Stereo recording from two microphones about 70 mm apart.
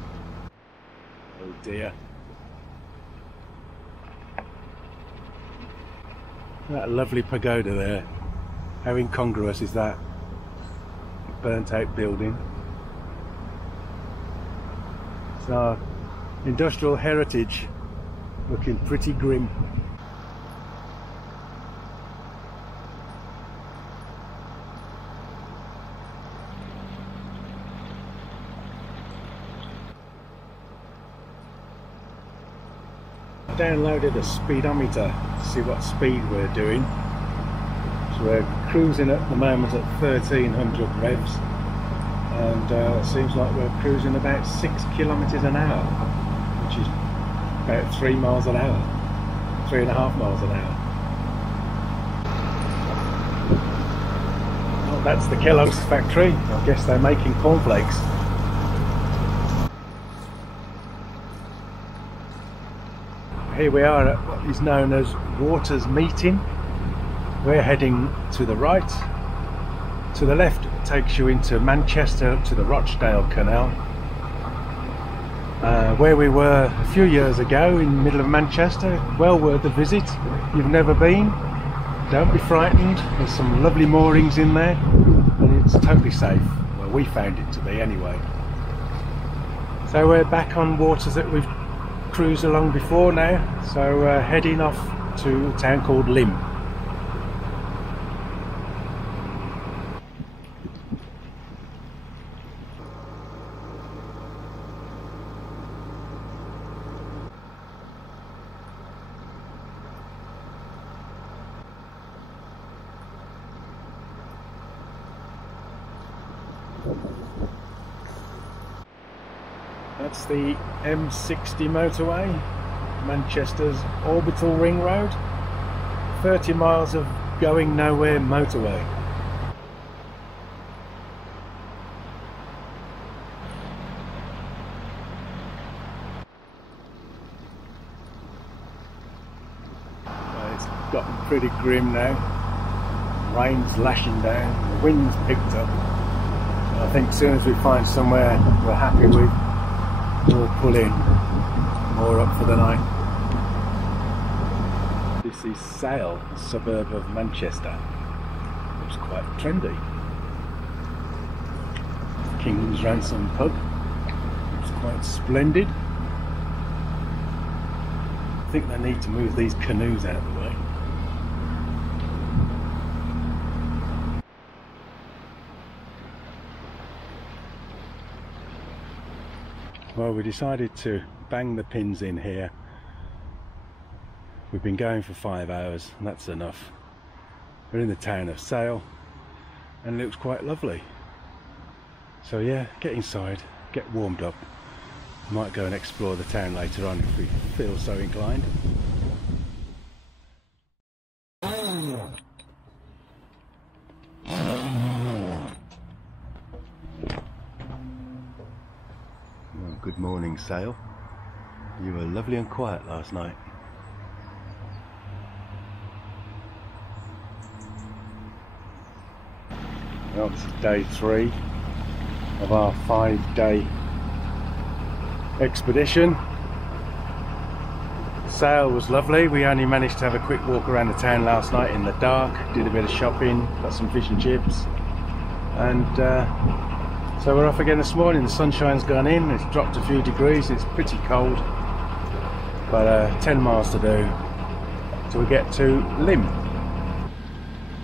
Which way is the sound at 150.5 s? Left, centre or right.
Left.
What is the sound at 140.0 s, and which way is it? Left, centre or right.
Vehicle, centre.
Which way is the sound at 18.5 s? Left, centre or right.
Left.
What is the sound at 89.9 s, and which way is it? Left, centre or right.
Speech, centre.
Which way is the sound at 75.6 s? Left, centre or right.
Centre.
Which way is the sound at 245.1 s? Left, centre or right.
Centre.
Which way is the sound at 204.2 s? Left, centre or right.
Centre.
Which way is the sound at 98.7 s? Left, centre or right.
Centre.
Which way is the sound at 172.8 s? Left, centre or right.
Centre.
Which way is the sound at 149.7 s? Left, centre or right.
Centre.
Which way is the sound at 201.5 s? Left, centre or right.
Right.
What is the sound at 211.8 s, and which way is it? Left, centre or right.
Speech, centre.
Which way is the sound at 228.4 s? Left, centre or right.
Left.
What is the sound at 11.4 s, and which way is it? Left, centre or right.
Speech, centre.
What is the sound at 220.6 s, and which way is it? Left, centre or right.
Speech, centre.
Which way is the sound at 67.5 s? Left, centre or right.
Centre.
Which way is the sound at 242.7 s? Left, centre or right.
Centre.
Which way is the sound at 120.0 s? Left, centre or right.
Centre.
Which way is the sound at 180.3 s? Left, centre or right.
Centre.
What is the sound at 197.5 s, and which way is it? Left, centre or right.
Wind, centre.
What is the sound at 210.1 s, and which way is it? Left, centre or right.
Speech, centre.